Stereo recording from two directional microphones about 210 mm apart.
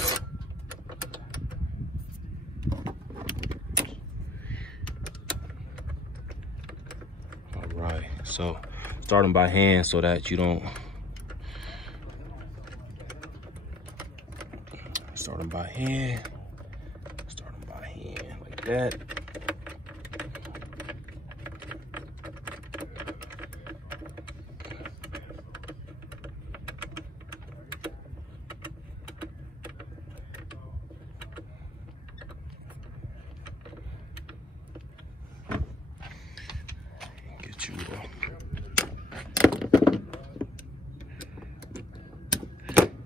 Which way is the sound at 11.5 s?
Centre (ahead or behind).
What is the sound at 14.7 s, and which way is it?
Typing, 15° right (ahead or behind).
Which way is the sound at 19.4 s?
5° right (ahead or behind).